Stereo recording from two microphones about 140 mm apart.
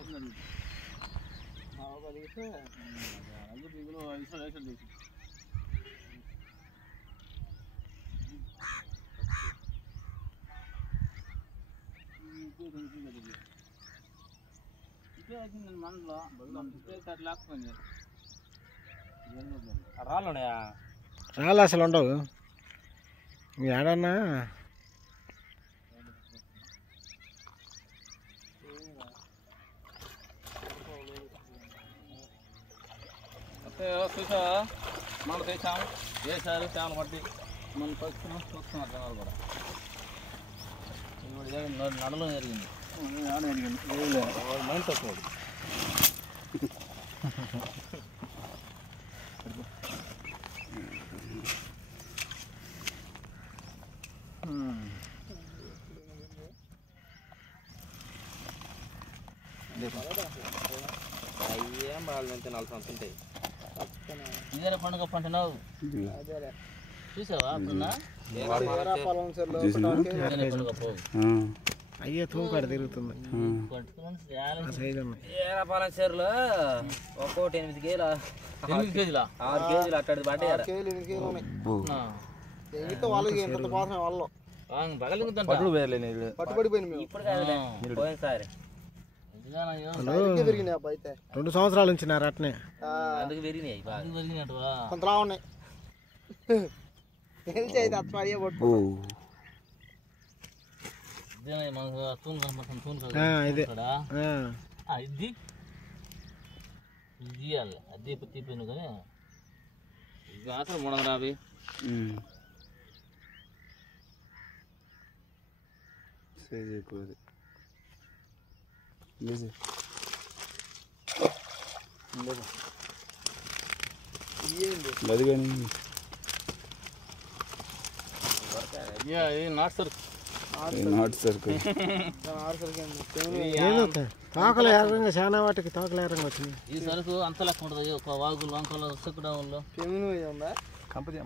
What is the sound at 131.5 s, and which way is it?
Speech, 90° right.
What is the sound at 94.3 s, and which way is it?
A man's voice, 90° right.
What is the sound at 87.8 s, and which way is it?
Speech, 15° right (ahead or behind).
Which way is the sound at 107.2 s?
40° right (ahead or behind).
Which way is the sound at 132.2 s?
15° right (ahead or behind).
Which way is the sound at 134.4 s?
20° left (ahead or behind).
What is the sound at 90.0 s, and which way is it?
Speech, 15° left (ahead or behind).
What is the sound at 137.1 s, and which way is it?
Speech, 30° right (ahead or behind).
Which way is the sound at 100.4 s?
90° right.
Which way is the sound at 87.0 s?
10° right (ahead or behind).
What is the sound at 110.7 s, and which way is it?
Speech, 35° right (ahead or behind).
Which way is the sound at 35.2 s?
10° right (ahead or behind).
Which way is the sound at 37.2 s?
20° right (ahead or behind).